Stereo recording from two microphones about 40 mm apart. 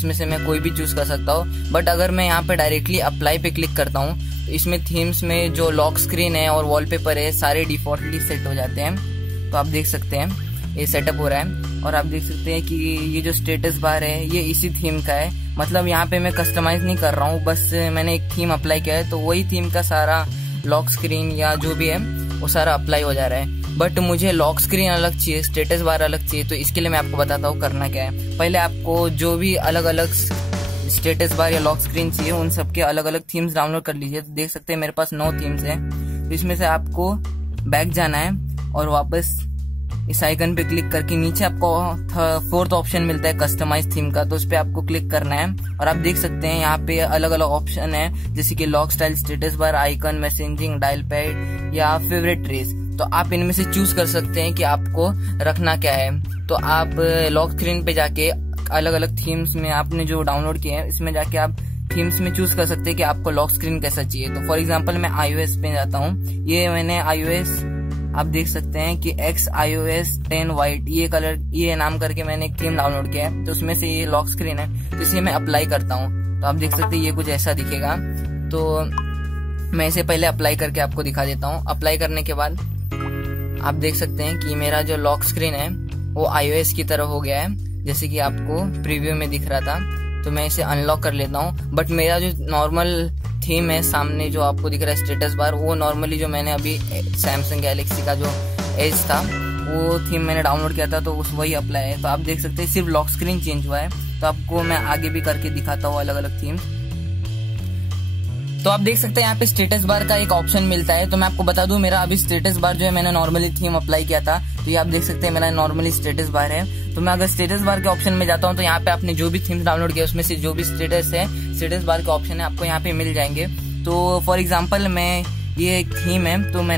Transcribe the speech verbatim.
इसमें से मैं कोई भी चूज कर सकता हूँ। बट अगर मैं यहाँ पे डायरेक्टली अप्लाई पे क्लिक करता हूँ तो इसमें थीम्स में जो लॉक स्क्रीन है और वॉलपेपर है सारे डिफॉल्टली सेट हो जाते हैं। तो आप देख सकते हैं ये सेटअप हो रहा है और आप देख सकते हैं कि ये जो स्टेटस बार है ये इसी थीम का है। मतलब यहाँ पे मैं कस्टमाइज नहीं कर रहा हूँ, बस मैंने एक थीम अप्लाई किया है तो वही थीम का सारा लॉक स्क्रीन या जो भी है वो सारा अप्लाई हो जा रहा है। बट मुझे लॉक स्क्रीन अलग चाहिए, स्टेटस बार अलग चाहिए। तो इसके लिए मैं आपको बताता हूँ करना क्या है। पहले आपको जो भी अलग अलग स्टेटस बार या लॉक स्क्रीन चाहिए उन सबके अलग अलग थीम्स डाउनलोड कर लीजिए। तो देख सकते हैं मेरे पास नौ थीम्स हैं। तो इसमें से आपको बैक जाना है और वापस इस आइकन पे क्लिक करके नीचे आपको फोर्थ ऑप्शन मिलता है कस्टमाइज थीम का, तो उस पर आपको क्लिक करना है। और आप देख सकते हैं यहाँ पे अलग अलग ऑप्शन है जैसे कि lock style, status bar, icon, messaging, dial pad या फेवरेट ट्रेस। तो आप इनमें से चूज कर सकते हैं कि आपको रखना क्या है। तो आप लॉक स्क्रीन पे जाके अलग अलग थीम्स में आपने जो डाउनलोड किए हैं इसमें जाके आप थीम्स में चूज कर सकते हैं कि आपको लॉक स्क्रीन कैसा चाहिए। तो फॉर एग्जांपल मैं आईओएस पे जाता हूँ। ये मैंने आईओएस आप देख सकते हैं कि एक्स आईओएस टेन वाइट ये कलर ये नाम करके मैंने एक थीम डाउनलोड किया है। तो उसमें से ये लॉक स्क्रीन है तो इसे मैं अप्लाई करता हूँ। तो आप देख सकते हैं ये कुछ ऐसा दिखेगा। तो मैं इसे पहले अप्लाई करके आपको दिखा देता हूँ। अप्लाई करने के बाद आप देख सकते हैं कि मेरा जो लॉक स्क्रीन है वो आईओएस की तरह हो गया है जैसे कि आपको प्रीव्यू में दिख रहा था। तो मैं इसे अनलॉक कर लेता हूँ। बट मेरा जो नॉर्मल थीम है सामने जो आपको दिख रहा है स्टेटस बार, वो नॉर्मली जो मैंने अभी सैमसंग गैलेक्सी का जो एज था वो थीम मैंने डाउनलोड किया था तो उस वही अप्लाई है। तो आप देख सकते हैं सिर्फ लॉक स्क्रीन चेंज हुआ है। तो आपको मैं आगे भी करके दिखाता हूँ अलग अलग थीम। तो आप देख सकते हैं यहाँ पे स्टेटस बार का एक ऑप्शन मिलता है। तो मैं आपको बता दूं मेरा अभी स्टेटस बार जो है मैंने नॉर्मली थीम अप्लाई किया था। तो ये आप देख सकते हैं मेरा नॉर्मली स्टेटस बार है। तो मैं अगर स्टेटस बार के ऑप्शन में जाता हूँ तो यहाँ पे आपने जो भी थीम्स डाउनलोड किया उसमें से जो भी स्टेटस है स्टेटस बार के ऑप्शन है आपको यहाँ पे मिल जाएंगे। तो फॉर एग्जाम्पल मैं ये एक थीम है तो मैं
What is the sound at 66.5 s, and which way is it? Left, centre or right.
Music, right.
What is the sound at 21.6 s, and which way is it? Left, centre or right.
Speech, centre.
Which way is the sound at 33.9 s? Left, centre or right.
Right.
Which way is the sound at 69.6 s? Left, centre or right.
Right.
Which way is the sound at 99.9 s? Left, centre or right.
Right.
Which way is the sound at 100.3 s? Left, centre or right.
Right.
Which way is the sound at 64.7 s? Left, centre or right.
Right.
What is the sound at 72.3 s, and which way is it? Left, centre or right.
Music, right.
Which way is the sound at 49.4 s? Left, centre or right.
Right.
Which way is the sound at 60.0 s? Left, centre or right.
Right.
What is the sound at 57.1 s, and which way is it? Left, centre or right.
Music, centre.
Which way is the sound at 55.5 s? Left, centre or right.
Centre.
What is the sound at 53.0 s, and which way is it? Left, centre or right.
Speech, centre.